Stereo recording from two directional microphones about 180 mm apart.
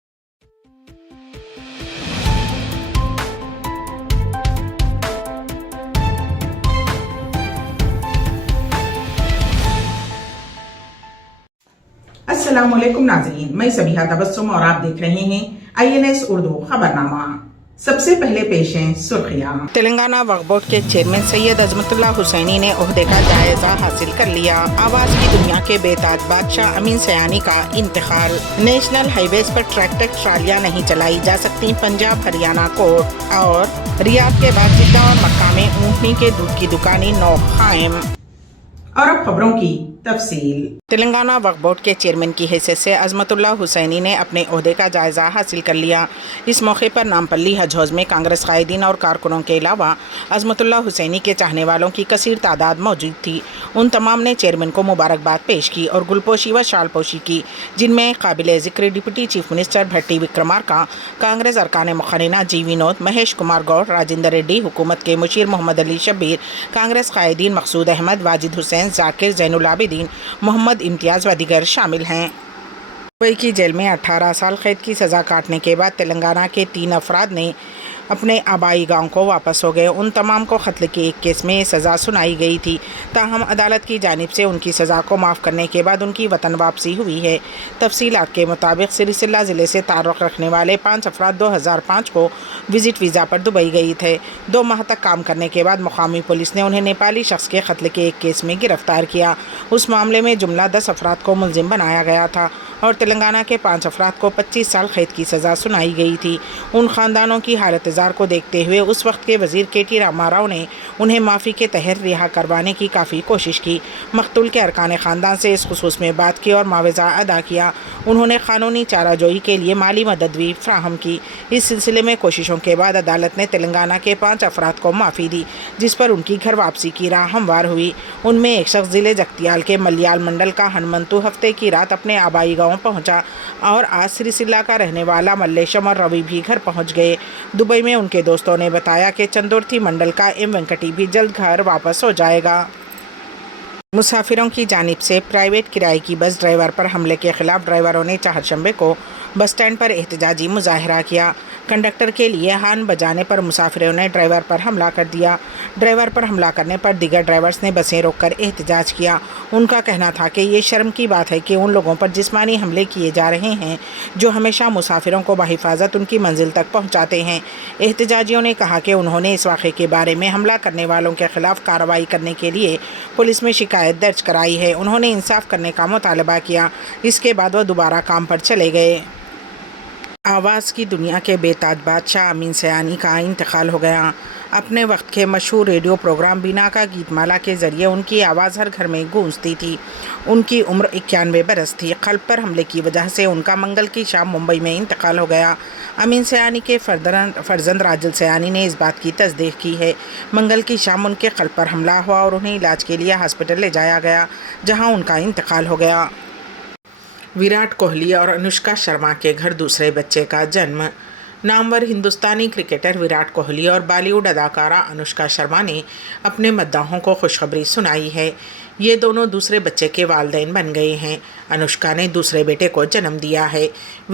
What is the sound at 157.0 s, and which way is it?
Speech, 45° right (ahead or behind).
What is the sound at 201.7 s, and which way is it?
Speech, 50° right (ahead or behind).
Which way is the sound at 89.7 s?
40° right (ahead or behind).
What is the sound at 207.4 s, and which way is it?
Speech, 50° right (ahead or behind).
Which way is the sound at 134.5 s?
45° right (ahead or behind).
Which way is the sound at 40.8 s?
40° right (ahead or behind).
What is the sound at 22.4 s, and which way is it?
Speech, 40° right (ahead or behind).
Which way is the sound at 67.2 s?
40° right (ahead or behind).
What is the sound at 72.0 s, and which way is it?
Speech, 15° right (ahead or behind).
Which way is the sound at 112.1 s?
40° right (ahead or behind).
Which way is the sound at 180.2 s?
50° right (ahead or behind).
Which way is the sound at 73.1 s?
50° right (ahead or behind).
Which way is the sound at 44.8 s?
40° right (ahead or behind).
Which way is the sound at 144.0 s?
45° right (ahead or behind).